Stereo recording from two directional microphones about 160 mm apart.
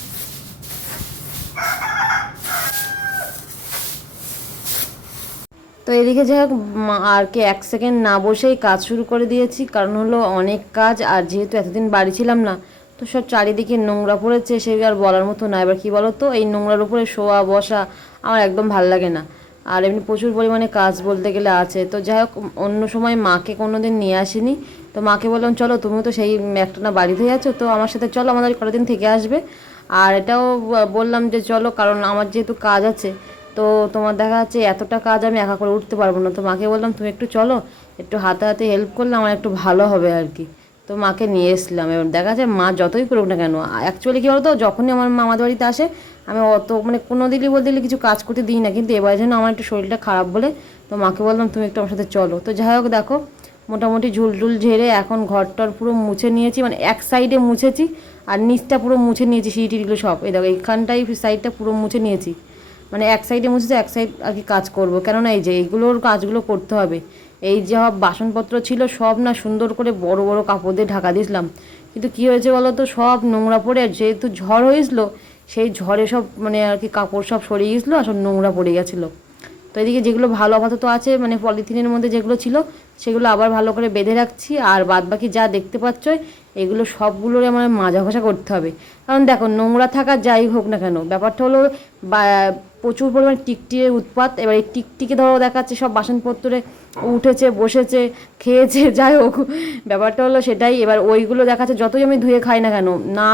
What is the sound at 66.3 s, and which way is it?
Speech, 5° left (ahead or behind).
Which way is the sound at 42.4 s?
10° left (ahead or behind).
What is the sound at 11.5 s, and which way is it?
A woman's voice, 15° left (ahead or behind).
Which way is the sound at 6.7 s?
10° left (ahead or behind).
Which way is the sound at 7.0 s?
20° left (ahead or behind).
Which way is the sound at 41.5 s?
15° left (ahead or behind).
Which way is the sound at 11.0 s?
20° left (ahead or behind).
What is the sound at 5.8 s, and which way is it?
A woman's voice, 25° left (ahead or behind).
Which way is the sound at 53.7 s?
10° left (ahead or behind).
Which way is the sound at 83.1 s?
15° left (ahead or behind).